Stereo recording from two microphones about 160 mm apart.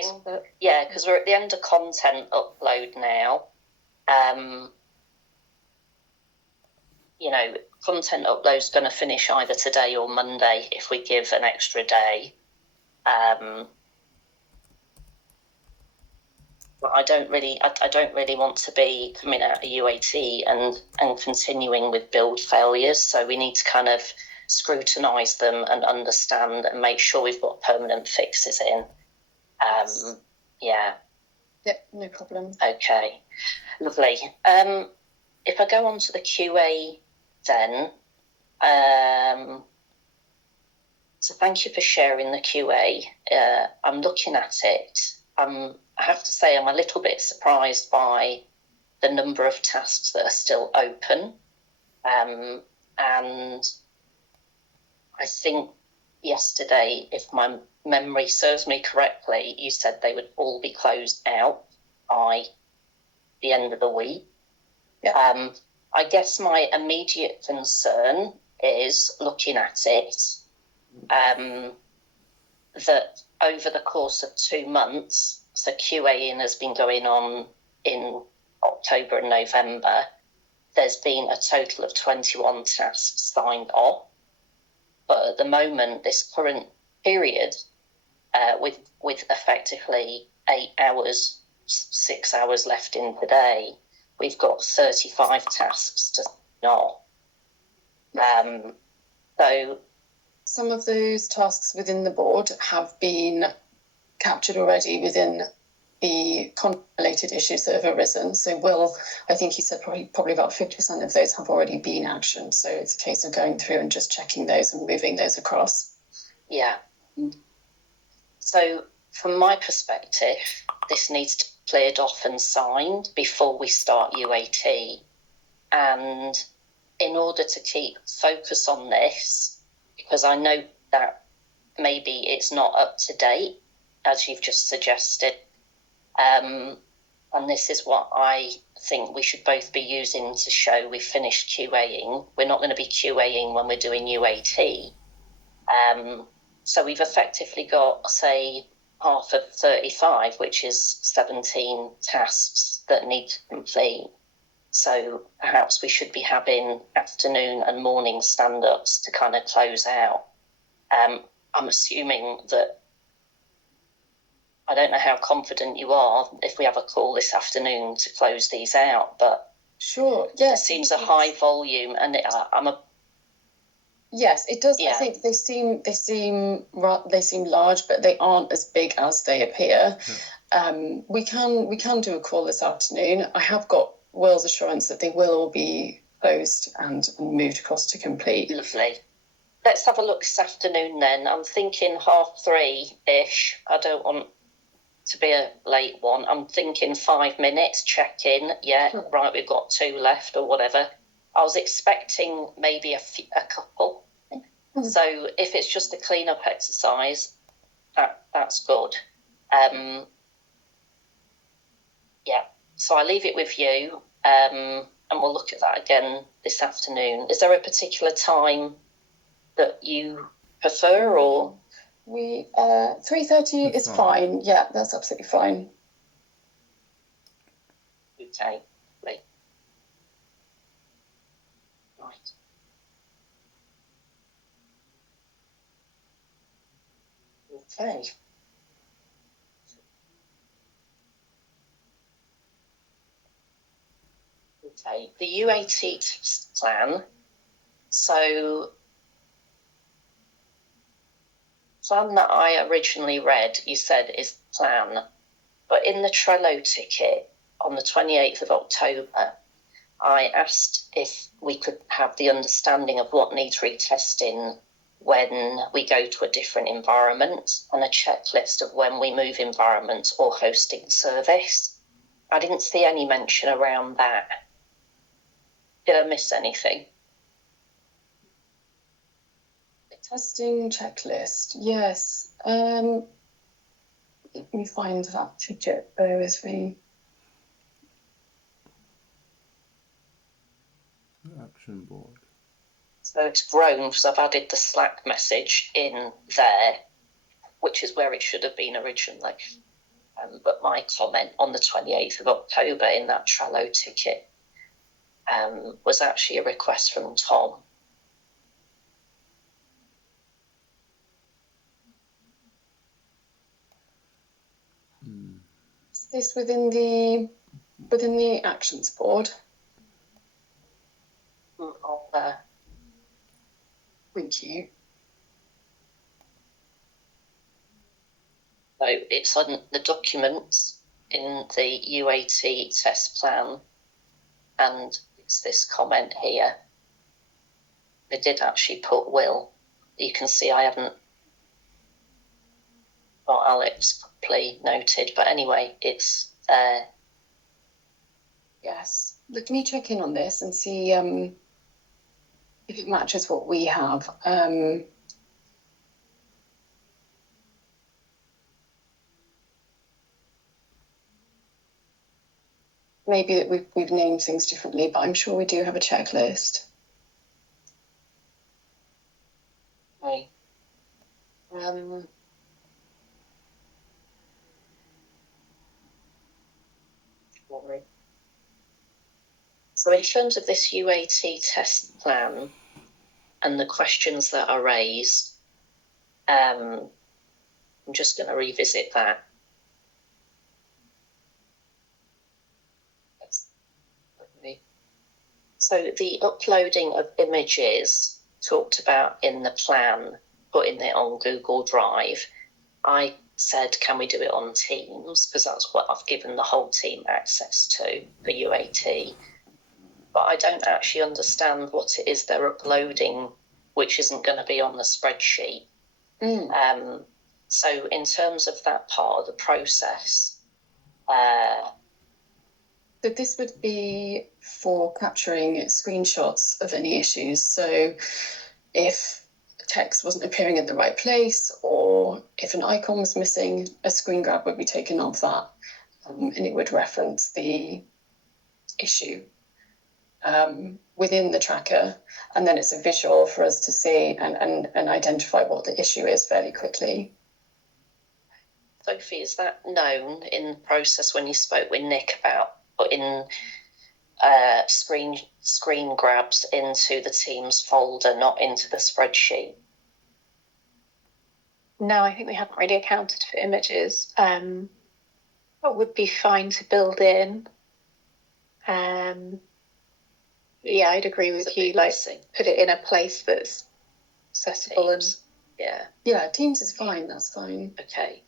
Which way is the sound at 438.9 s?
50° right (ahead or behind).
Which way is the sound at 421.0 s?
55° right (ahead or behind).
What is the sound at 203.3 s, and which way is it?
Speech, 55° right (ahead or behind).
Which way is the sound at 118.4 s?
55° right (ahead or behind).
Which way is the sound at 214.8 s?
35° right (ahead or behind).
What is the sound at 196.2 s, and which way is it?
Speech, 30° right (ahead or behind).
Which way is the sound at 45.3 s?
55° right (ahead or behind).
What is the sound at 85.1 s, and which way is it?
Speech, 55° right (ahead or behind).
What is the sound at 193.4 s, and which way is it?
Speech, 55° right (ahead or behind).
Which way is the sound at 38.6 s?
45° right (ahead or behind).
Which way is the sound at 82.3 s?
55° right (ahead or behind).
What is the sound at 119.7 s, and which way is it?
Speech, 55° right (ahead or behind).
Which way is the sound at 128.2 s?
55° right (ahead or behind).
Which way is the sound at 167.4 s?
55° right (ahead or behind).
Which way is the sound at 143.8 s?
55° right (ahead or behind).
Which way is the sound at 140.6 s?
55° right (ahead or behind).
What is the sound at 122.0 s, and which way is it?
Speech, 45° right (ahead or behind).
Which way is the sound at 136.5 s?
50° right (ahead or behind).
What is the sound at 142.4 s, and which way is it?
Speech, 50° right (ahead or behind).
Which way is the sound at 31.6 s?
55° right (ahead or behind).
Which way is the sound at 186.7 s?
55° right (ahead or behind).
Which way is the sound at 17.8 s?
50° right (ahead or behind).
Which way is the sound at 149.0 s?
55° right (ahead or behind).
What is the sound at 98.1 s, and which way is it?
Speech, 55° right (ahead or behind).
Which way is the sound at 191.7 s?
55° right (ahead or behind).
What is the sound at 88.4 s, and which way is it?
Speech, 55° right (ahead or behind).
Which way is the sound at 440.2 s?
55° right (ahead or behind).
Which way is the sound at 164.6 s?
55° right (ahead or behind).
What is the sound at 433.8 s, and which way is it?
Speech, 55° right (ahead or behind).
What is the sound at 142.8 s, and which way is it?
Speech, 30° right (ahead or behind).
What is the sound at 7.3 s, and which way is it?
Speech, 55° right (ahead or behind).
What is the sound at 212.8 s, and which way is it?
Speech, 55° right (ahead or behind).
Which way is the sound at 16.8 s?
40° right (ahead or behind).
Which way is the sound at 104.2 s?
55° right (ahead or behind).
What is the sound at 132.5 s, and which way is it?
Speech, 55° right (ahead or behind).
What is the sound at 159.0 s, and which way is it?
A woman's voice, 55° right (ahead or behind).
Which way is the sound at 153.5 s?
55° right (ahead or behind).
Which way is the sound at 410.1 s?
55° right (ahead or behind).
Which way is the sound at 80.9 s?
25° right (ahead or behind).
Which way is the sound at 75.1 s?
25° right (ahead or behind).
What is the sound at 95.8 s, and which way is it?
Speech, 55° right (ahead or behind).